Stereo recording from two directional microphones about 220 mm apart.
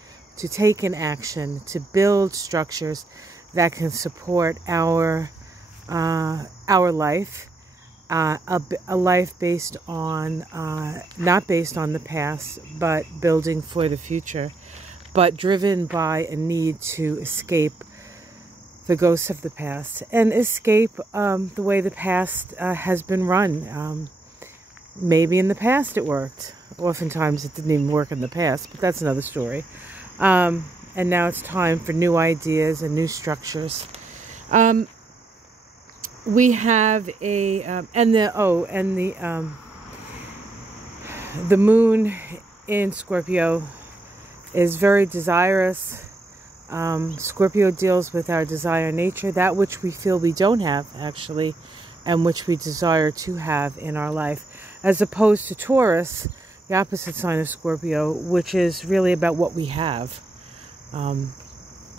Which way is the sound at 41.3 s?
10° right (ahead or behind).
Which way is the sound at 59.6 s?
25° right (ahead or behind).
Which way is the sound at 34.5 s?
35° right (ahead or behind).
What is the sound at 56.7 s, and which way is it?
Cricket, 15° right (ahead or behind).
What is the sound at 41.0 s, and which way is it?
Vehicle, 10° right (ahead or behind).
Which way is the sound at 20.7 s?
10° right (ahead or behind).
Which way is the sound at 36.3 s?
35° right (ahead or behind).